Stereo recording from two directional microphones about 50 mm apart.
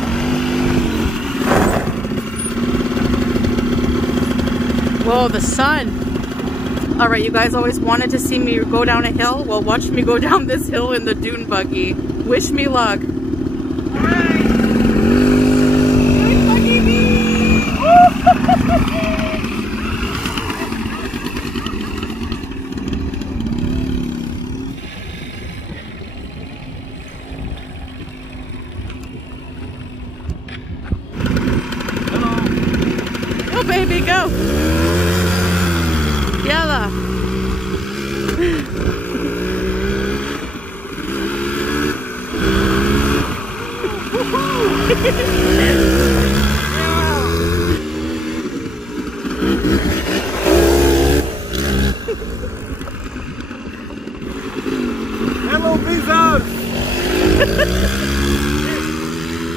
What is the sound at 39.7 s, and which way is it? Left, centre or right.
Vehicle, left.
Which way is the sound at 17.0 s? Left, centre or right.
Left.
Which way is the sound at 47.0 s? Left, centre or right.
Left.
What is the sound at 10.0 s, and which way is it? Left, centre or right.
Speech, left.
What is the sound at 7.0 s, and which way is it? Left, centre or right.
Speech, left.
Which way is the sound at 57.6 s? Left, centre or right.
Centre.